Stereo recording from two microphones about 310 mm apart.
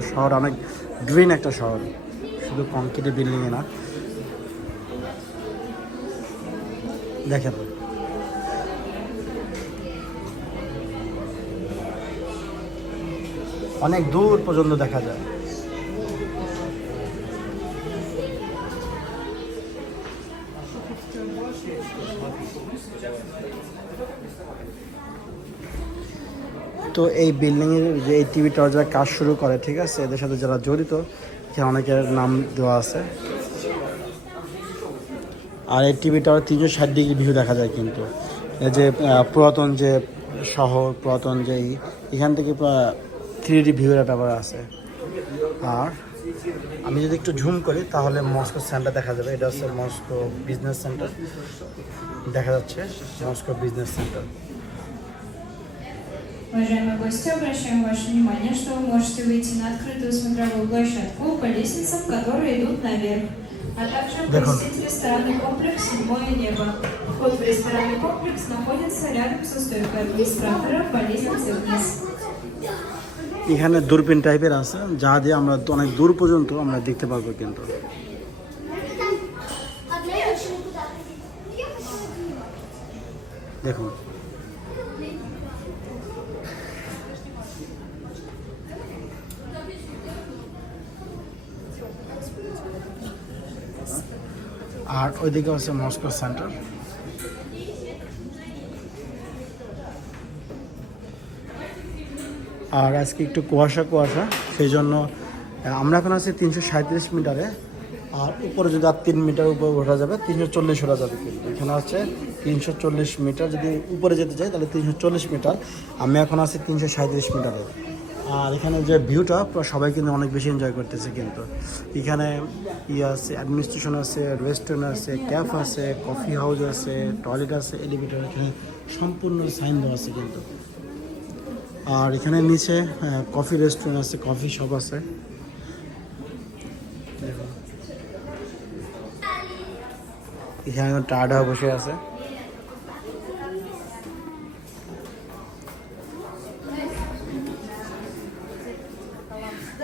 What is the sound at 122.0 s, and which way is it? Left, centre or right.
A man's voice, centre.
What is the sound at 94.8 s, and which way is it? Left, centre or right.
Speech, centre.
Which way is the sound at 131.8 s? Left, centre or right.
Centre.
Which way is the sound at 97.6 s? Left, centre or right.
Centre.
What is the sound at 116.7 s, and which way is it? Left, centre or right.
A man's voice, centre.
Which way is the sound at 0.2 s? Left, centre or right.
Centre.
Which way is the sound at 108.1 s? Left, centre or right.
Left.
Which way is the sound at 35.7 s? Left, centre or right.
Centre.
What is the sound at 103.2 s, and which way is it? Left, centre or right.
Speech, centre.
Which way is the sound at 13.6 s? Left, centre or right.
Centre.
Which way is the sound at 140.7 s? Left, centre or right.
Centre.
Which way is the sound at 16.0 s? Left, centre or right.
Centre.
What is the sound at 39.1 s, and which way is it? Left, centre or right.
A man's voice, centre.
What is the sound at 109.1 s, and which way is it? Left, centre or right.
Speech, centre.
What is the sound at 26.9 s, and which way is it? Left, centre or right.
A man's voice, centre.